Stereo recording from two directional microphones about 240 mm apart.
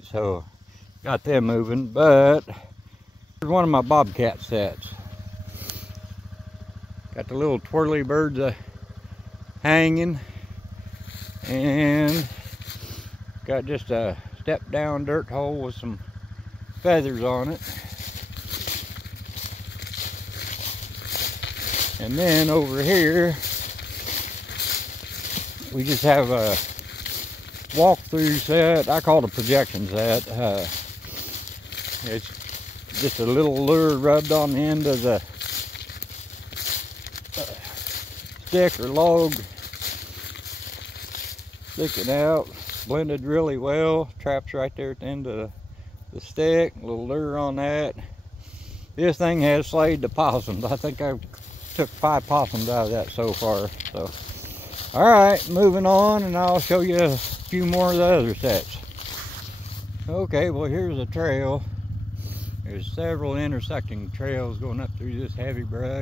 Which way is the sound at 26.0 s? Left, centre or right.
Centre.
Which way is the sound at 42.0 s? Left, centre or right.
Centre.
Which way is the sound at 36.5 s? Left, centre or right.
Left.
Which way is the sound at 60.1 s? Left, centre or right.
Centre.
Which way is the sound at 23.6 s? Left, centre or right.
Left.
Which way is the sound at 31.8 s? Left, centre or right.
Left.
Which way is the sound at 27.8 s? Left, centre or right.
Centre.